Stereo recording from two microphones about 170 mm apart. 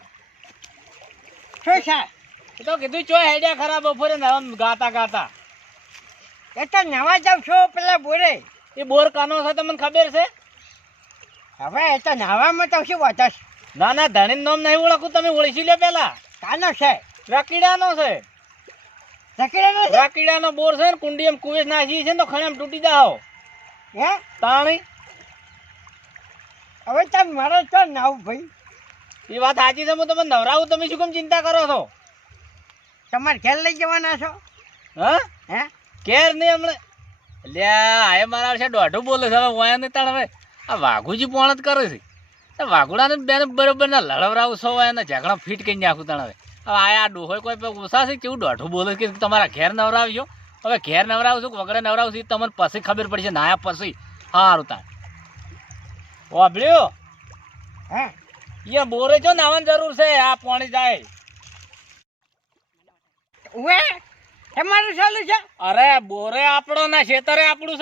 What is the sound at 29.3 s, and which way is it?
A man's voice, 10° right (ahead or behind).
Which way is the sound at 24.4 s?
10° right (ahead or behind).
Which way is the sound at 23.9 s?
15° left (ahead or behind).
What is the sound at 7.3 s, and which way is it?
Speech, 10° left (ahead or behind).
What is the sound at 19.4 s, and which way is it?
Speech, 15° left (ahead or behind).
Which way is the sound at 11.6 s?
15° left (ahead or behind).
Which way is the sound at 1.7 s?
35° left (ahead or behind).